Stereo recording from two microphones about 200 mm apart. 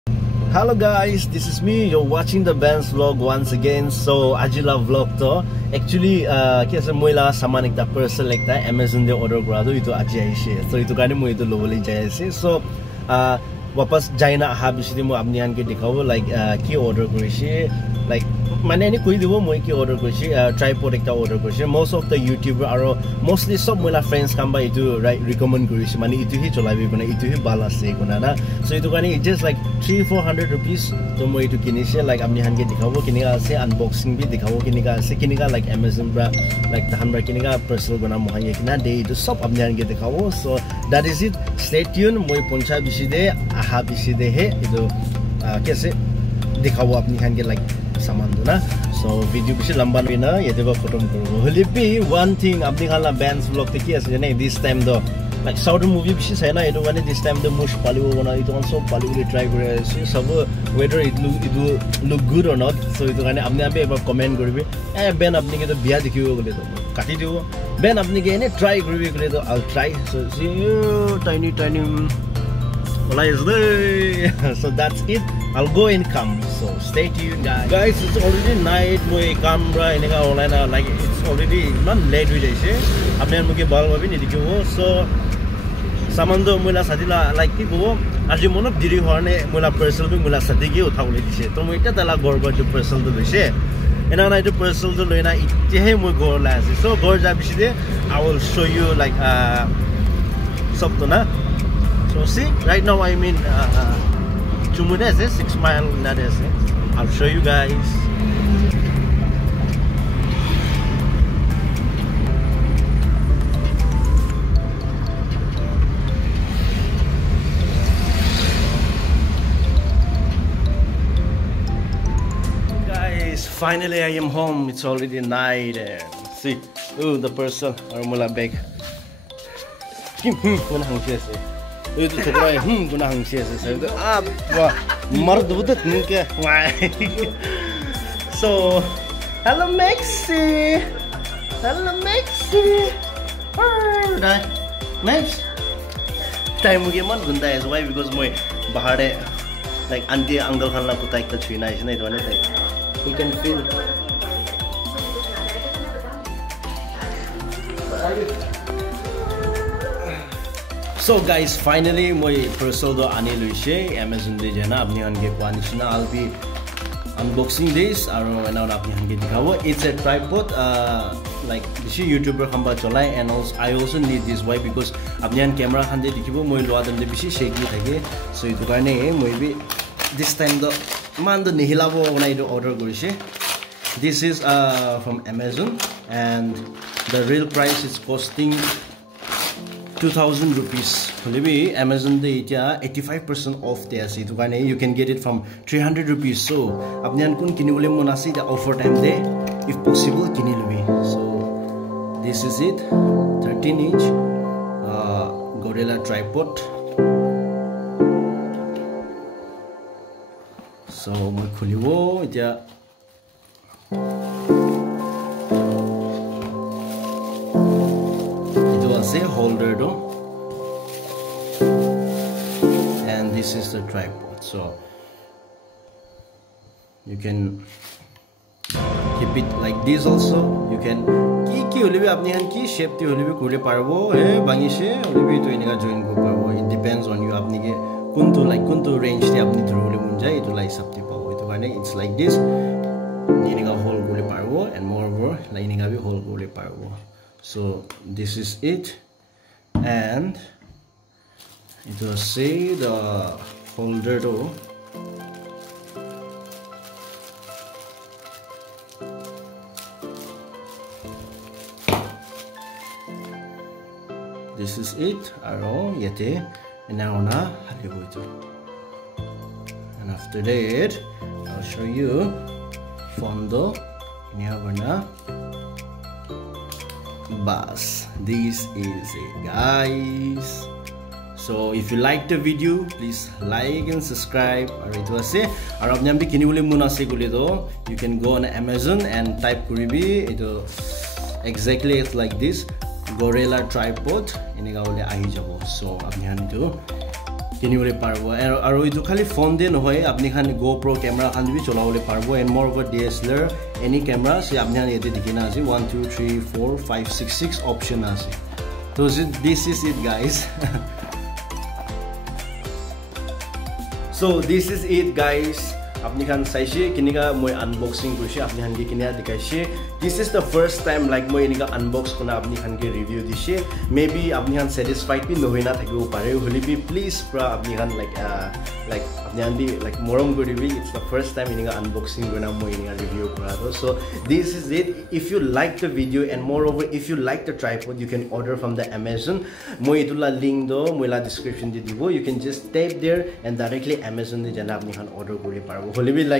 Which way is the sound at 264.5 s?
55° right (ahead or behind).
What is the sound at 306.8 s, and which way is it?
Speech, 55° right (ahead or behind).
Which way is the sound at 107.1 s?
Centre (ahead or behind).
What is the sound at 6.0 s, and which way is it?
Speech, centre (ahead or behind).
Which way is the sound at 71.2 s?
15° right (ahead or behind).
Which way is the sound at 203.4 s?
55° right (ahead or behind).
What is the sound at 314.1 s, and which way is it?
Speech, centre (ahead or behind).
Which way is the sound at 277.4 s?
55° right (ahead or behind).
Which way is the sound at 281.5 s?
55° right (ahead or behind).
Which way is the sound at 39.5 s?
Centre (ahead or behind).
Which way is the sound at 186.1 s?
55° right (ahead or behind).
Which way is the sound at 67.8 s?
Centre (ahead or behind).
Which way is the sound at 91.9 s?
5° left (ahead or behind).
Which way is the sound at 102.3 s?
Centre (ahead or behind).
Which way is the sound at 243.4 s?
55° right (ahead or behind).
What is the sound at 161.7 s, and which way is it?
Speech, 55° right (ahead or behind).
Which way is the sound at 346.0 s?
Centre (ahead or behind).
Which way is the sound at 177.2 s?
55° right (ahead or behind).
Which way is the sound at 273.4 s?
55° right (ahead or behind).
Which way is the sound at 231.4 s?
55° right (ahead or behind).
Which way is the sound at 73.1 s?
5° left (ahead or behind).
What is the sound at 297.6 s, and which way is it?
Speech, 55° right (ahead or behind).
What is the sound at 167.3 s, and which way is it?
Speech, 55° right (ahead or behind).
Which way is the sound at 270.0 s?
55° right (ahead or behind).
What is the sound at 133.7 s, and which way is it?
Speech, 5° right (ahead or behind).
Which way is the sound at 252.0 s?
55° right (ahead or behind).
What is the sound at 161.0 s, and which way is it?
Speech, 55° right (ahead or behind).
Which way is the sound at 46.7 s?
Centre (ahead or behind).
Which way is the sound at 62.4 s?
Centre (ahead or behind).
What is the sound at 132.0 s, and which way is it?
Speech, 30° left (ahead or behind).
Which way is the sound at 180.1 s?
55° right (ahead or behind).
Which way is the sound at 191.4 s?
55° right (ahead or behind).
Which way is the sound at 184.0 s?
55° right (ahead or behind).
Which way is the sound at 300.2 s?
55° right (ahead or behind).